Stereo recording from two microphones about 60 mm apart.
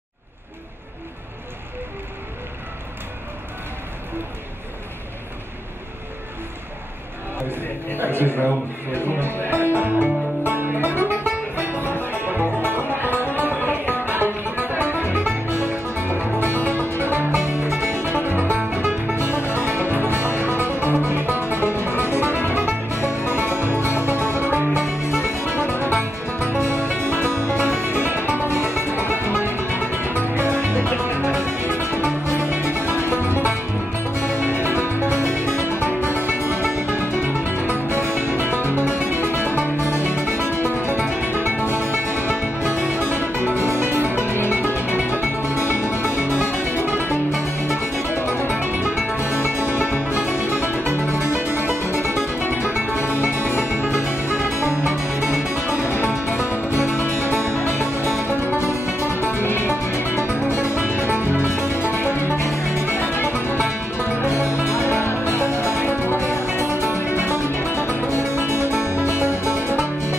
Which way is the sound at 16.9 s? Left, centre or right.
Right.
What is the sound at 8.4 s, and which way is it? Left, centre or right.
A man's voice, right.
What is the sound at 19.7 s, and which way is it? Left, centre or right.
Music, right.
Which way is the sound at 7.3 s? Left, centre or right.
Right.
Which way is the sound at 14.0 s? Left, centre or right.
Right.